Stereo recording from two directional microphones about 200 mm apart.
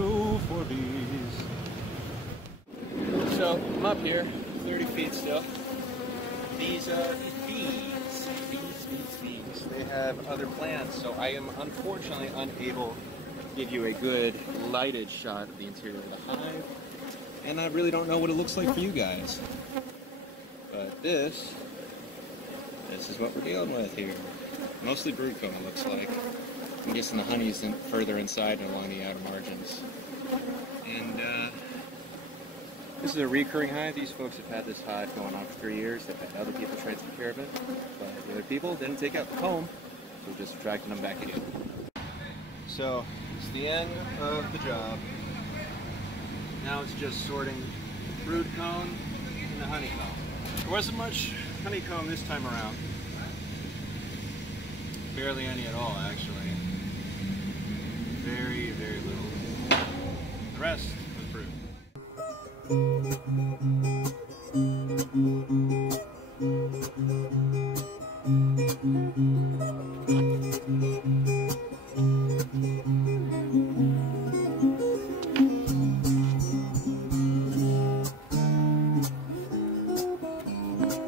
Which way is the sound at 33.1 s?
5° right (ahead or behind).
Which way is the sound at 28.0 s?
50° left (ahead or behind).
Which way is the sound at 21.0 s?
55° left (ahead or behind).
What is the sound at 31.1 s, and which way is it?
Speech, 55° left (ahead or behind).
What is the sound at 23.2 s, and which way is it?
Speech, 60° left (ahead or behind).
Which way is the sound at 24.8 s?
55° left (ahead or behind).